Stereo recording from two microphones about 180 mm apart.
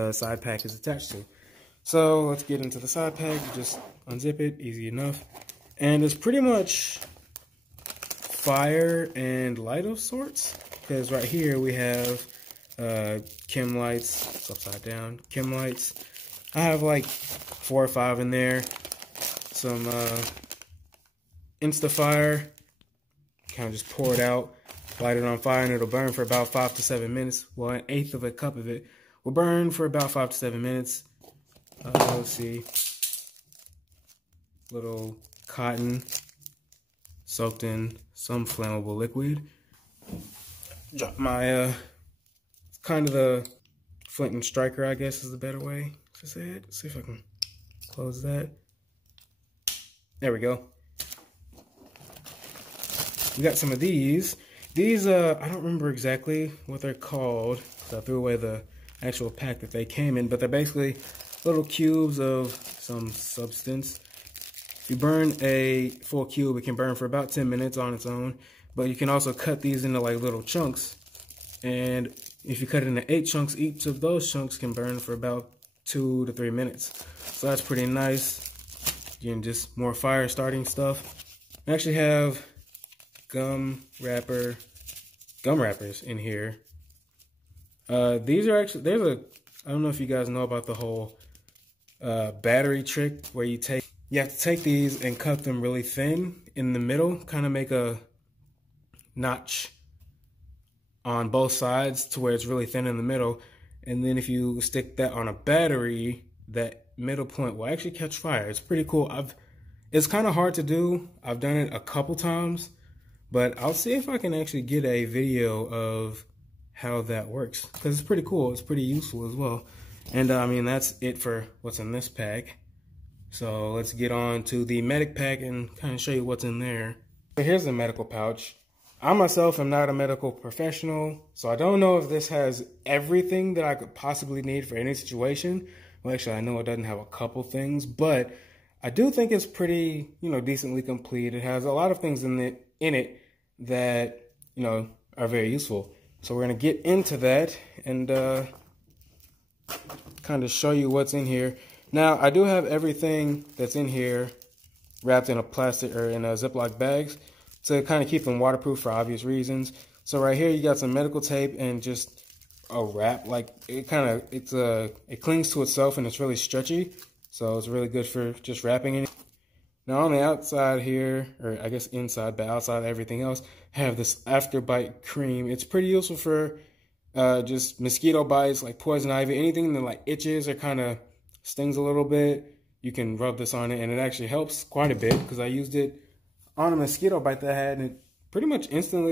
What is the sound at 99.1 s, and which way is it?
Speech, centre (ahead or behind).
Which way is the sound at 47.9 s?
Centre (ahead or behind).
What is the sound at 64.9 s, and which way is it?
Speech, 5° left (ahead or behind).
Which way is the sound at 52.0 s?
Centre (ahead or behind).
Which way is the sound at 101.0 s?
Centre (ahead or behind).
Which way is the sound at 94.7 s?
Centre (ahead or behind).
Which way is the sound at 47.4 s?
20° right (ahead or behind).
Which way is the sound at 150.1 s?
Centre (ahead or behind).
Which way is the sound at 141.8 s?
5° right (ahead or behind).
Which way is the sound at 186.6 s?
15° right (ahead or behind).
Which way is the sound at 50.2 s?
Centre (ahead or behind).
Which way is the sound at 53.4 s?
Centre (ahead or behind).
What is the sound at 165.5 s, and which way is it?
Speech, centre (ahead or behind).